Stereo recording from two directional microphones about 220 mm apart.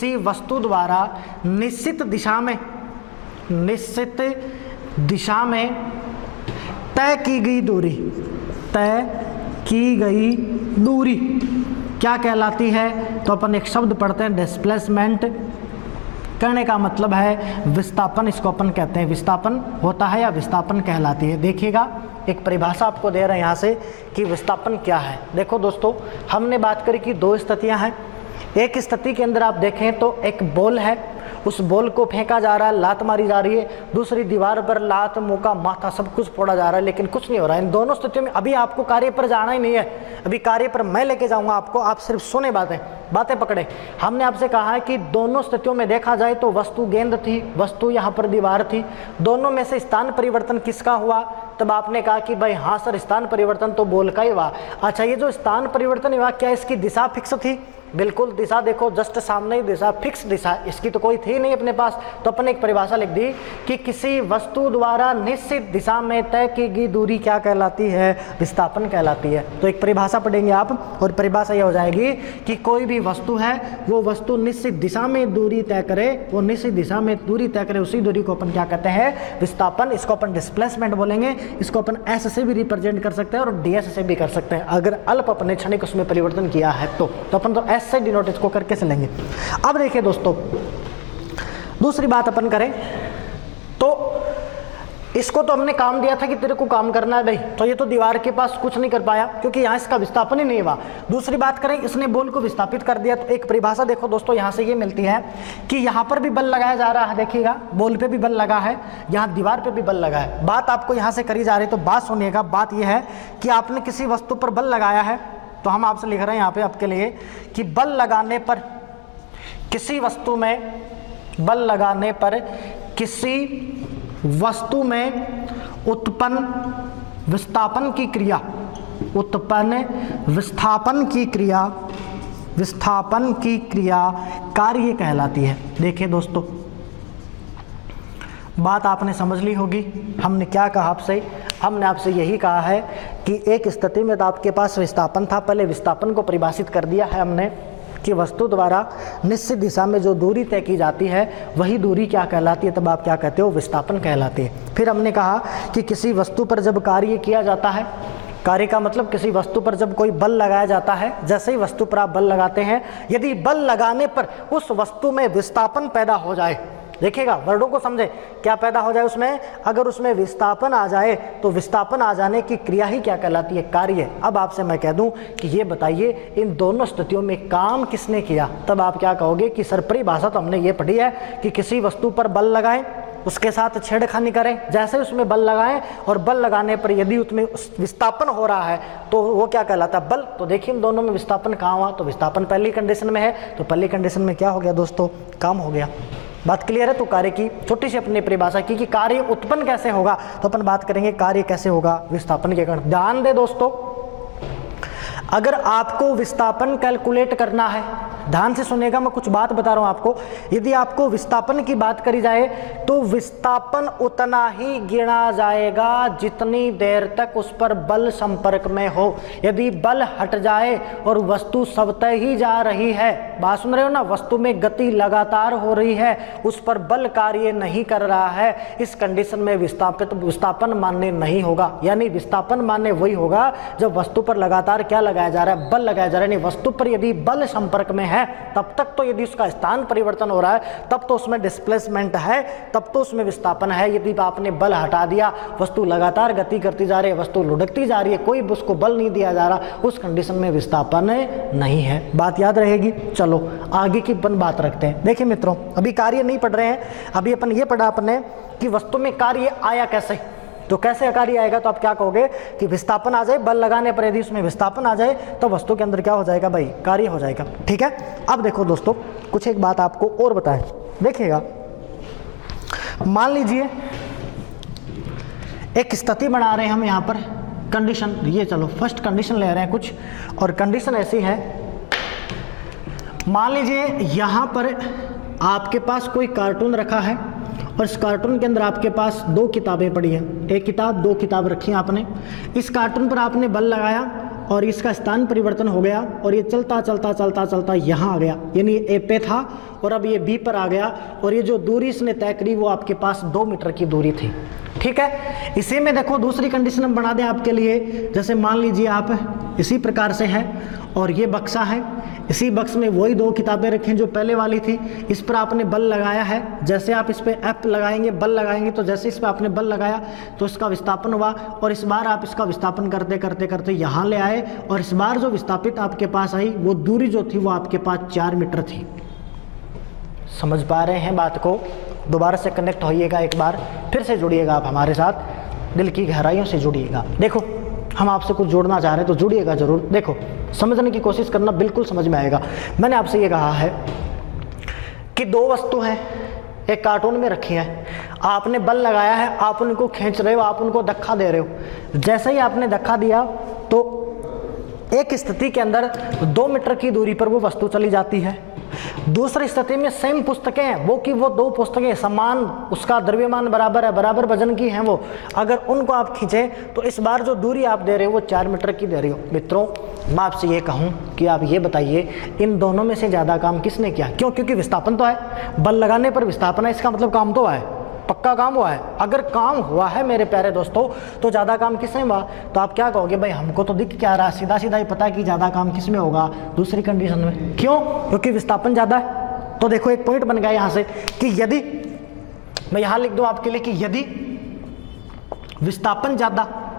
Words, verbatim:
किसी वस्तु द्वारा निश्चित दिशा में निश्चित दिशा में तय की गई दूरी तय की गई दूरी क्या कहलाती है? तो अपन एक शब्द पढ़ते हैं, डिस्प्लेसमेंट। करने का मतलब है विस्थापन, इसको अपन कहते हैं विस्थापन होता है या विस्थापन कहलाती है। देखिएगा एक परिभाषा आपको दे रहे हैं यहाँ से कि विस्थापन क्या है। देखो दोस्तों, हमने बात करी कि दो स्थितियाँ हैं। एक स्थिति के अंदर आप देखें तो एक बॉल है, उस बॉल को फेंका जा रहा है, लात मारी जा रही है, दूसरी दीवार पर लात, मुका, माथा सब कुछ फोड़ा जा रहा है, लेकिन कुछ नहीं हो रहा है। इन दोनों स्थितियों में अभी आपको कार्य पर जाना ही नहीं है, अभी कार्य पर मैं लेके जाऊंगा आपको, आप सिर्फ सुने बातें बातें पकड़े। हमने आपसे कहा है कि दोनों स्थितियों में देखा जाए तो वस्तु गेंद थी, वस्तु यहाँ पर दीवार थी, दोनों में से स्थान परिवर्तन किसका हुआ? तब आपने कहा कि भाई हाँ सर, स्थान परिवर्तन तो बॉल का ही हुआ। अच्छा, ये जो स्थान परिवर्तन हुआ, क्या इसकी दिशा फिक्स थी? बिल्कुल, दिशा देखो जस्ट सामने ही दिशा, फिक्स दिशा, इसकी तो कोई थी नहीं अपने पास। तो अपन एक परिभाषा लिख दी कि किसी वस्तु द्वारा निश्चित दिशा में तय की गई दूरी क्या कहलाती है? विस्थापन कहलाती है। तो एक परिभाषा पढ़ेंगे आप, और परिभाषा यह हो जाएगी कि कोई भी वस्तु है, वो वस्तु निश्चित दिशा में दूरी तय करे, वो निश्चित दिशा में दूरी तय करे, उसी दूरी को अपन क्या कहते हैं? विस्थापन। इसको अपन डिस्प्लेसमेंट बोलेंगे। इसको अपन एस से भी रिप्रेजेंट कर सकते हैं और डी एस से भी कर सकते हैं, अगर अल्प अपने क्षणिक उसमें परिवर्तन किया है तो, तो अपन तो से डिनोट इसको करके चलेंगे। अब देखिए दोस्तों, दूसरी बात अपन करें तो इसको तो हमने काम दिया था कि तेरे को काम करना है भाई, तो ये तो दीवार के पास कुछ नहीं कर पाया क्योंकि यहाँ इसका विस्थापन ही नहीं हुआ। दूसरी बात करें, इसने बॉल को विस्थापित कर दिया। तो एक परिभाषा देखो दोस्तों, यहाँ से ये मिलती है कि यहाँ पर भी बल लगाया जा रहा है, देखिएगा बॉल पे भी बल लगा है, यहाँ दीवार पे भी बल लगा है। बात आपको यहाँ से करी जा रही है, तो बात सुनिएगा। बात यह है कि आपने किसी वस्तु पर बल लगाया है, तो हम आपसे लिख रहे हैं यहाँ पे आपके लिए कि बल लगाने पर किसी वस्तु में बल लगाने पर किसी वस्तु में उत्पन्न विस्थापन की क्रिया उत्पन्न विस्थापन की क्रिया विस्थापन की क्रिया कार्य कहलाती है। देखिए दोस्तों, बात आपने समझ ली होगी। हमने क्या कहा आपसे? हमने आपसे यही कहा है कि एक स्थिति में तो आपके पास विस्थापन था, पहले विस्थापन को परिभाषित कर दिया है हमने कि वस्तु द्वारा निश्चित दिशा में जो दूरी तय की जाती है वही दूरी क्या कहलाती है? तब आप क्या कहते हो? विस्थापन कहलाती है। फिर हमने कहा कि किसी वस्तु पर जब कार्य किया जाता है, कार्य का मतलब किसी वस्तु पर जब कोई बल लगाया जाता है, जैसे ही वस्तु पर आप बल लगाते हैं, यदि बल लगाने पर उस वस्तु में विस्थापन पैदा हो जाए, देखिएगा वर्डों को समझे, क्या पैदा हो जाए उसमें? अगर उसमें विस्थापन आ जाए तो विस्थापन आ जाने की क्रिया ही क्या कहलाती है? कार्य। अब आपसे मैं कह दूं कि ये बताइए इन दोनों स्थितियों में काम किसने किया? तब आप क्या कहोगे कि सर परिभाषा तो हमने ये पढ़ी है कि किसी वस्तु पर बल लगाएं, उसके साथ छेड़खानी करें, जैसे उसमें बल लगाएं और बल लगाने पर यदि उसमें विस्थापन हो रहा है तो वो क्या कहलाता है? बल। तो देखिए इन दोनों में विस्थापन कहाँ हुआ? तो विस्थापन पहली कंडीशन में है, तो पहली कंडीशन में क्या हो गया दोस्तों? काम हो गया। बात क्लियर है? तो कार्य की छोटी सी अपनी परिभाषा की कि कार्य उत्पन्न कैसे होगा, तो अपन बात करेंगे कार्य कैसे होगा? विस्थापन के कारण। ध्यान दे दोस्तों, अगर आपको विस्थापन कैलकुलेट करना है, ध्यान से सुनेगा, मैं कुछ बात बता रहा हूं आपको। यदि आपको विस्थापन की बात करी जाए तो विस्थापन उतना ही गिना जाएगा जितनी देर तक उस पर बल संपर्क में हो। यदि बल हट जाए और वस्तु स्वतः ही जा रही है, बात सुन रहे हो ना, वस्तु में गति लगातार हो रही है, उस पर बल कार्य नहीं कर रहा है, इस कंडीशन में विस्थापित विस्थापन मान्य नहीं होगा। यानी विस्थापन मान्य वही होगा जब वस्तु पर लगातार क्या लगाया जा रहा है, बल लगाया जा रहा है। यानी वस्तु पर यदि बल संपर्क में है तब तक तो, यदि उसका स्थान परिवर्तन हो रहा है तब तो उसमें डिस्प्लेसमेंट है, तब तो उसमें विस्थापन है। यदि आपने बल हटा दिया, वस्तु लगातार गति करती जा रही है, वस्तु लुढ़कती जा रही है, कोई उसको बल नहीं दिया जा रहा, उस कंडीशन में विस्थापन नहीं है। बात याद रहेगी। चलो आगे की अपन बात रखते हैं। देखिए मित्रों, अभी कार्य नहीं पढ़ रहे हैं, अभी अपन ये पढ़ा अपने कि वस्तु में कार्य आया कैसे। तो कैसे कार्य आएगा, तो आप क्या कहोगे कि विस्थापन आ जाए, बल लगाने पर यदि उसमें विस्थापन आ जाए तो वस्तु के अंदर क्या हो जाएगा भाई, कार्य हो जाएगा। ठीक है। अब देखो दोस्तों, कुछ एक बात आपको और बताएं, देखिएगा। मान लीजिए एक स्थिति बना रहे हैं हम यहाँ पर, कंडीशन, ये चलो फर्स्ट कंडीशन ले रहे हैं कुछ, और कंडीशन ऐसी है, मान लीजिए यहाँ पर आपके पास कोई कार्टून रखा है और इस कार्टून के अंदर आपके पास दो किताबें पड़ी हैं, एक किताब दो किताब रखी हैं आपने, इस कार्टून पर आपने बल लगाया और इसका स्थान परिवर्तन हो गया और ये चलता चलता चलता चलता यहाँ आ गया, यानी ए पे था और अब ये बी पर आ गया, और ये जो दूरी इसने तय करी वो आपके पास दो मीटर की दूरी थी। ठीक है। इसी में देखो दूसरी कंडीशन हम बना दें आपके लिए, जैसे मान लीजिए आप इसी प्रकार से है और ये बक्सा है, इसी बक्स में वही दो किताबें रखें जो पहले वाली थी, इस पर आपने बल लगाया है, जैसे आप इस पर एफ लगाएंगे, बल लगाएंगे, तो जैसे इस पर आपने बल लगाया तो इसका विस्थापन हुआ, और इस बार आप इसका विस्थापन करते करते करते यहाँ ले आए, और इस बार जो विस्थापित आपके पास आई वो दूरी जो थी वो आपके पास चार मीटर थी। समझ पा रहे हैं बात को? दोबारा से कनेक्ट होइएगा, एक बार फिर से जुड़िएगा आप हमारे साथ, दिल की गहराइयों से जुड़िएगा। देखो हम आपसे कुछ जोड़ना चाह रहे हैं तो जुड़िएगा जरूर। देखो समझने की कोशिश करना, बिल्कुल समझ में आएगा। मैंने आपसे ये कहा है कि दो वस्तु हैं, एक कार्टून में रखी है, आपने बल लगाया है, आप उनको खींच रहे हो, आप उनको धक्का दे रहे हो। जैसे ही आपने धक्का दिया तो एक स्थिति के अंदर दो मीटर की दूरी पर वो वस्तु चली जाती है। दूसरी स्थिति में सेम पुस्तकें हैं, वो कि वो दो पुस्तकें समान, उसका द्रव्यमान बराबर है, बराबर वजन की हैं वो, अगर उनको आप खींचें तो इस बार जो दूरी आप दे रहे हो वो चार मीटर की दे रही हो। मित्रों मैं आपसे ये कहूँ कि आप ये बताइए इन दोनों में से ज़्यादा काम किसने किया? क्यों? क्योंकि विस्थापन तो है, बल लगाने पर विस्थापन है, इसका मतलब काम तो है, पक्का काम हुआ है। अगर काम हुआ है मेरे प्यारे दोस्तों तो ज़्यादा काम किसमें हुआ? तो आप क्या कहोगे, भाई हमको तो दिख क्या रहा, सीधा सीधा ही पता है कि ज़्यादा काम किसमें होगा, दूसरी कंडीशन में। क्यों? क्योंकि विस्थापन ज़्यादा है। तो देखो एक पॉइंट बन गया यहाँ से कि यदि, मैं यहाँ लिख दूँ आपके लिए कि यदि विस्थापन ज़्यादा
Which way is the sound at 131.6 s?
20° left (ahead or behind).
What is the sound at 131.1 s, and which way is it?
A woman's voice, 15° left (ahead or behind).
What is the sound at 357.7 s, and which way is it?
A man's voice, 15° left (ahead or behind).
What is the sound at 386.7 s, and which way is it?
A woman's voice, 15° left (ahead or behind).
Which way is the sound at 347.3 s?
15° left (ahead or behind).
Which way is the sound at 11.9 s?
15° left (ahead or behind).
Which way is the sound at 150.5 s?
15° left (ahead or behind).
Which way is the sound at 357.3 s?
30° left (ahead or behind).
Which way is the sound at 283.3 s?
15° left (ahead or behind).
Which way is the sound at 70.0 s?
20° left (ahead or behind).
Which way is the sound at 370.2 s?
15° left (ahead or behind).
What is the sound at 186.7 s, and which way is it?
A man's voice, 15° left (ahead or behind).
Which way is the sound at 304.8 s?
15° left (ahead or behind).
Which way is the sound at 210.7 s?
25° left (ahead or behind).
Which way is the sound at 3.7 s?
15° left (ahead or behind).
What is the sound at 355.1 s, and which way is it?
A man's voice, 15° left (ahead or behind).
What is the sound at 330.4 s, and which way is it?
A man's voice, 25° left (ahead or behind).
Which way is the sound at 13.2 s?
25° left (ahead or behind).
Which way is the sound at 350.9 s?
15° left (ahead or behind).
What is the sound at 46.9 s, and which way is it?
A man's voice, 15° left (ahead or behind).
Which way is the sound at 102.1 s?
25° left (ahead or behind).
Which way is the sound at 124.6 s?
15° left (ahead or behind).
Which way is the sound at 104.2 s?
15° left (ahead or behind).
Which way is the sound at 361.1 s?
25° left (ahead or behind).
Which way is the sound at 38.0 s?
15° left (ahead or behind).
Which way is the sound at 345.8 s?
15° left (ahead or behind).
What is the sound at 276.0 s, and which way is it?
A woman's voice, 20° left (ahead or behind).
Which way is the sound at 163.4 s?
20° left (ahead or behind).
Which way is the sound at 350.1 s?
15° left (ahead or behind).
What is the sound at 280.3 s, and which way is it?
A man's voice, 20° left (ahead or behind).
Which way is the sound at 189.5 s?
20° left (ahead or behind).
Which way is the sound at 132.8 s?
25° left (ahead or behind).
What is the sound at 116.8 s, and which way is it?
A woman's voice, 15° left (ahead or behind).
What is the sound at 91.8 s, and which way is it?
A woman's voice, 20° left (ahead or behind).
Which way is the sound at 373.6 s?
15° left (ahead or behind).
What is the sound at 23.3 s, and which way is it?
A woman's voice, 15° left (ahead or behind).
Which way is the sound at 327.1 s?
25° left (ahead or behind).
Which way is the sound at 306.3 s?
15° left (ahead or behind).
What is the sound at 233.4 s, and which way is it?
A man's voice, 25° left (ahead or behind).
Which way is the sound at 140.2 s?
20° left (ahead or behind).